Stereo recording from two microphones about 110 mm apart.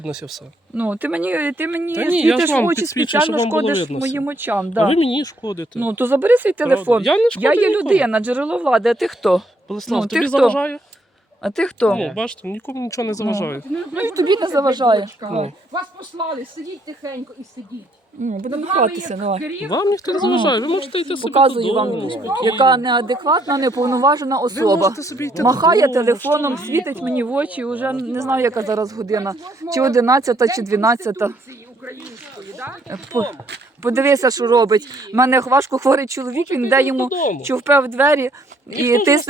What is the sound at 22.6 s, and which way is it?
Speech, 45° right (ahead or behind).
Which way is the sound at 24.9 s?
30° left (ahead or behind).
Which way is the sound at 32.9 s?
30° right (ahead or behind).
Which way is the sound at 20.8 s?
55° left (ahead or behind).